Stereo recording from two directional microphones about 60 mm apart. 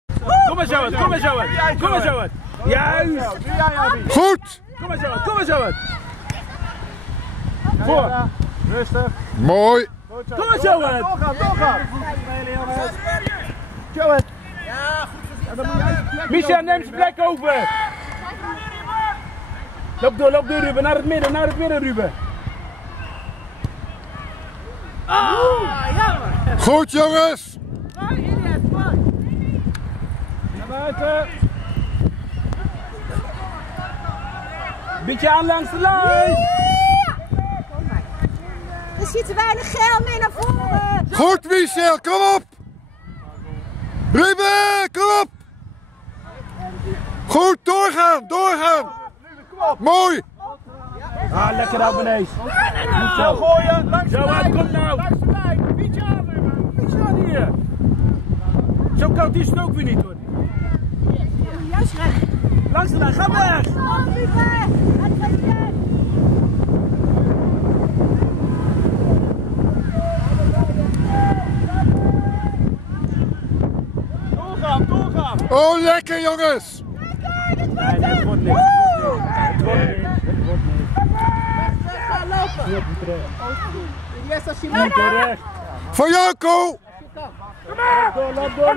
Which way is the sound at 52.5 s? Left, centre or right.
Left.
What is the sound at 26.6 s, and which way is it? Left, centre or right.
Speech, centre.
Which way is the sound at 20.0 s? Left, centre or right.
Right.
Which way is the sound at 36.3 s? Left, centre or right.
Left.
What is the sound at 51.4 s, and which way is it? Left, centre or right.
Speech, right.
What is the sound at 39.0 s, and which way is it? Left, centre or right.
Speech, left.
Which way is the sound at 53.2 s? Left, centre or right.
Right.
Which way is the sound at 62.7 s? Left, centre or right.
Right.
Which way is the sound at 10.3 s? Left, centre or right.
Right.